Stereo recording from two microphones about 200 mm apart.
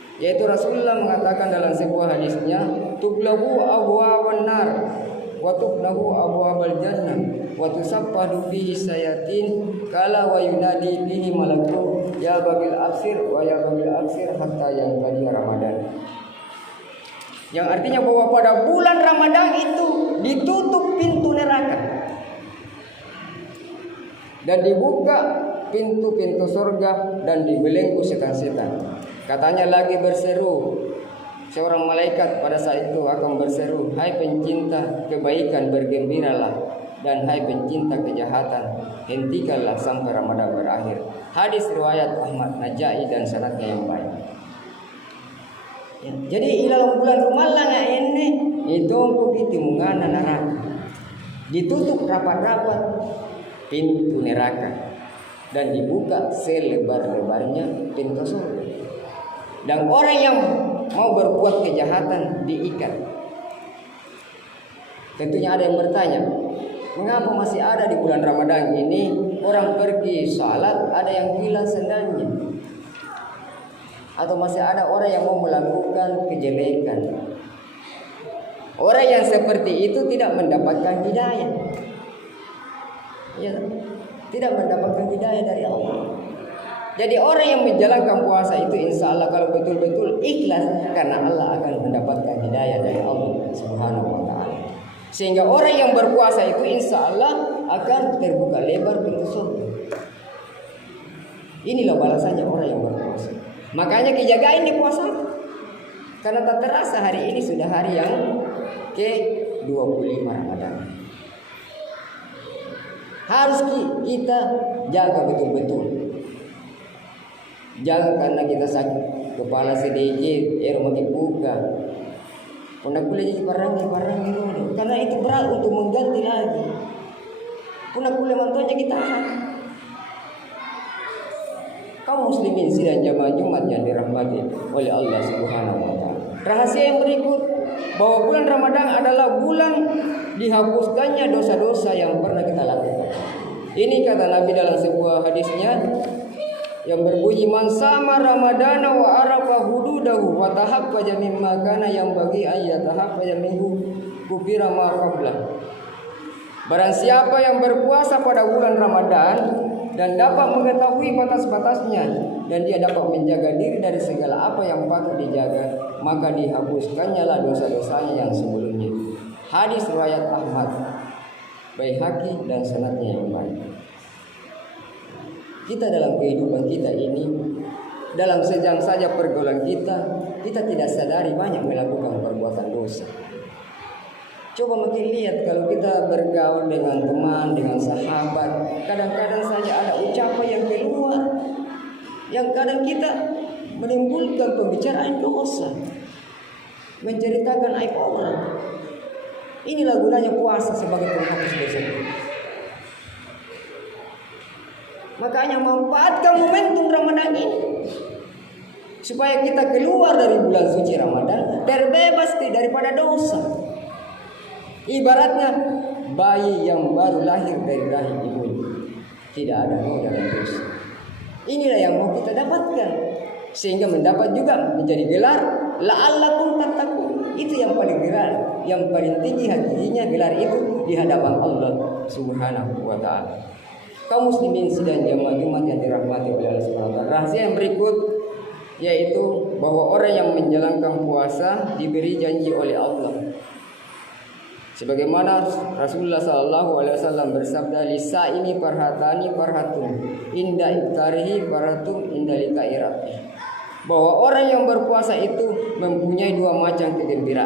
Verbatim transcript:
Yaitu Rasulullah mengatakan dalam sebuah hadisnya, tuglabu abwaban nar wa tuglabu abwabal jannah wa tusaffadu fihi sayatin kala wa yunadi bihi malaku ya babil aksir wa ya babil aksir hatta yang tadi Ramadan. Yang artinya bahwa pada bulan Ramadan itu ditutup pintu neraka dan dibuka pintu-pintu surga dan dibelenggu setan-setan. Katanya lagi berseru, seorang malaikat pada saat itu akan berseru, hai pencinta kebaikan bergembiralah, dan hai pencinta kejahatan hentikanlah sampai Ramadan berakhir. Hadis riwayat Ahmad Najai dan sanadnya yang baik. Ya, jadi dalam bulan Ramadan ini itu begitu mengana neraka, ditutup rapat-rapat pintu neraka dan dibuka selebar-lebarnya pintu surga. Dan orang yang mau berbuat kejahatan diikat. Tentunya ada yang bertanya, mengapa masih ada di bulan Ramadan ini orang pergi salat ada yang hilang sendalnya? Atau masih ada orang yang mau melakukan kejelekan? Orang yang seperti itu tidak mendapatkan hidayah. Ya, tidak mendapatkan hidayah dari Allah. Jadi orang yang menjalankan puasa itu insya Allah kalau betul-betul ikhlas, karena Allah akan mendapatkan hidayah dari Allah Subhanahu wa ta'ala. Sehingga orang yang berpuasa itu insya Allah akan terbuka lebar pintu surga. Inilah balasannya orang yang berpuasa. Makanya dijagain di puasa. Karena tak terasa hari ini sudah hari yang ke dua puluh lima Ramadan. Harus kita jaga betul-betul. Jangan karena kita sakit kepala sedikit, eh rumah dibuka. Pundak boleh jadi parang-parang itu. Karena itu berat untuk mengganti lagi. Pundak boleh mantunya kita. Kaum muslimin sidang jamaah Jumat yang dirahmati oleh Allah Subhanahu wa taala. Rahasia yang berikut bahwa bulan Ramadan adalah bulan dihapuskannya dosa-dosa yang pernah kita lakukan. Ini kata Nabi dalam sebuah hadisnya yang berbunyi, man sama Ramadana wa arafa hududahu wa tahaffaja mimma kana yang bagi ayat tahaffaja minhu kufira ma qabla. Barang siapa yang berpuasa pada bulan Ramadan dan dapat mengetahui batas-batasnya dan dia dapat menjaga diri dari segala apa yang patut dijaga, maka dihapuskannya lah dosa-dosanya yang sebelumnya. Hadis riwayat Ahmad, Baihaqi dan sanadnya yang baik. Kita dalam kehidupan kita ini, dalam sejam saja pergaulan kita, kita tidak sadari banyak melakukan perbuatan dosa. Coba makin lihat kalau kita bergaul dengan teman, dengan sahabat, kadang-kadang saja ada ucapan yang keluar yang kadang kita menimbulkan pembicaraan dosa, menceritakan aib orang. Inilah gunanya puasa sebagai penghapus dosa. Makanya manfaatkan momentum Ramadan ini supaya kita keluar dari bulan suci Ramadan terbebas daripada dosa. Ibaratnya bayi yang baru lahir dari rahim ibunya, tidak ada noda dan dosa. Inilah yang mau kita dapatkan, sehingga mendapat juga menjadi gelar la'allakum tattaqun. Itu yang paling gelar, yang paling tinggi hatinya gelar itu di hadapan Allah Subhanahu wa taala. Kaum muslimin sidang jamaah Jumat yang dirahmati oleh Allah Subhanahu wa taala. Rahasia yang berikut yaitu bahwa orang yang menjalankan puasa diberi janji oleh Allah. Sebagaimana Rasulullah sallallahu alaihi wasallam bersabda, lisa ini farhatani farhatun inda iftarihi farhatun inda liqa'i rabbih. Bahwa orang yang berpuasa itu mempunyai dua macam kegembiraan.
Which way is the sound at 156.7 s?
90° left.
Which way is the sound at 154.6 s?
35° left (ahead or behind).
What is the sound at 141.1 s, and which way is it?
A woman's voice, 35° left (ahead or behind).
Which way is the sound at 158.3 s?
40° left (ahead or behind).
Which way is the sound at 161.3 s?
50° left (ahead or behind).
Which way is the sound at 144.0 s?
35° left (ahead or behind).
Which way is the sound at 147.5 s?
30° left (ahead or behind).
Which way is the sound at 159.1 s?
60° left (ahead or behind).